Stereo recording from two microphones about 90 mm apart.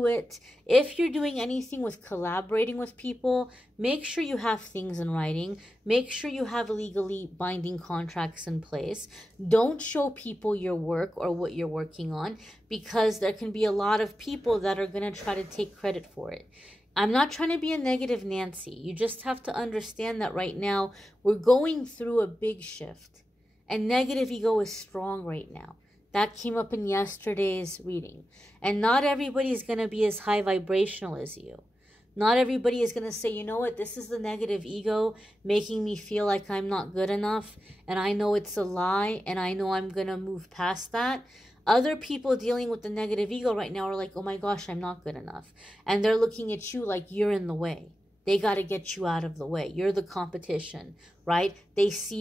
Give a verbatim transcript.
it. If you're doing anything with collaborating with people, make sure you have things in writing. Make sure you have legally binding contracts in place. Don't show people your work or what you're working on, because there can be a lot of people that are going to try to take credit for it. I'm not trying to be a negative Nancy. You just have to understand that right now we're going through a big shift, and negative ego is strong right now. That came up in yesterday's reading. And not everybody is going to be as high vibrational as you. Not everybody is going to say, you know what, this is the negative ego making me feel like I'm not good enough, and I know it's a lie, and I know I'm going to move past that. Other people dealing with the negative ego right now are like, oh my gosh, I'm not good enough. And they're looking at you like you're in the way. They got to get you out of the way. You're the competition, right? They see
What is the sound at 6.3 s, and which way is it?
A woman's voice, centre (ahead or behind).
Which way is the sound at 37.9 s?
5° right (ahead or behind).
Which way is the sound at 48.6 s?
25° left (ahead or behind).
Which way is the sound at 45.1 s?
5° right (ahead or behind).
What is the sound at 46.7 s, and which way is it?
Speech, 25° left (ahead or behind).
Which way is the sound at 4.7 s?
15° left (ahead or behind).